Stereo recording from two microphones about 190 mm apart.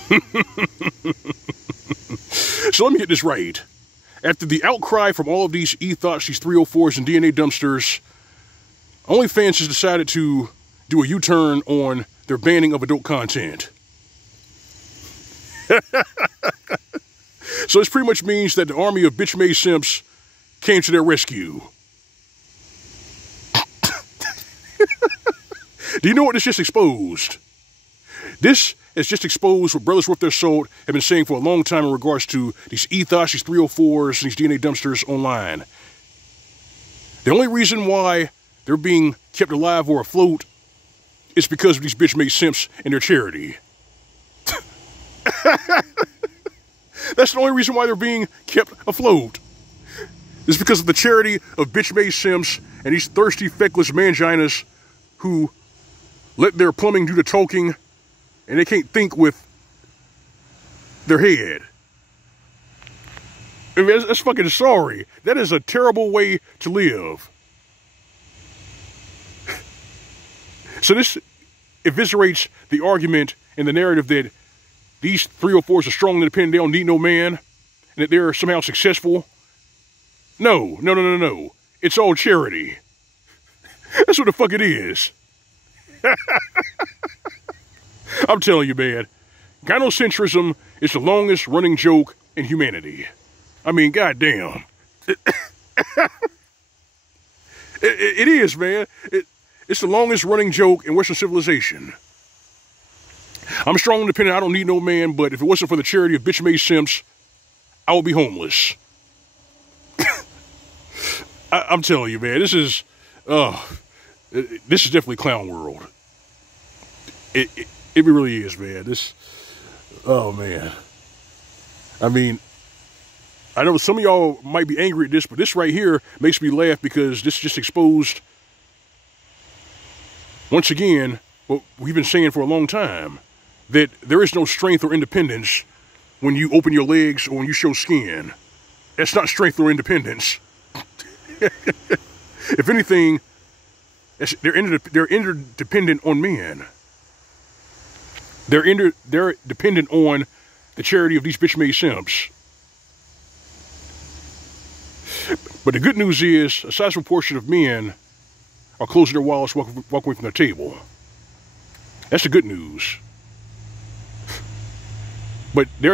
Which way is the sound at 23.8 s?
10° right (ahead or behind).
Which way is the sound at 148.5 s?
5° right (ahead or behind).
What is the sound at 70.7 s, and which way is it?
Speech, 10° right (ahead or behind).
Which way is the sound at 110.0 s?
10° right (ahead or behind).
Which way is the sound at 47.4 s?
10° right (ahead or behind).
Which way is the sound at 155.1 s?
10° right (ahead or behind).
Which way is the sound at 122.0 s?
20° right (ahead or behind).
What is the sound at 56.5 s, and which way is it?
Speech, centre (ahead or behind).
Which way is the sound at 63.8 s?
10° right (ahead or behind).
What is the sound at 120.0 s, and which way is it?
Speech, 25° right (ahead or behind).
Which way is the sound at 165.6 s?
5° right (ahead or behind).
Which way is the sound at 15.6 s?
5° right (ahead or behind).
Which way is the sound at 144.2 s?
Centre (ahead or behind).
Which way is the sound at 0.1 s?
5° right (ahead or behind).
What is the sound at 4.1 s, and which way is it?
Speech, 5° right (ahead or behind).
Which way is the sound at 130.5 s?
10° right (ahead or behind).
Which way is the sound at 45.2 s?
5° right (ahead or behind).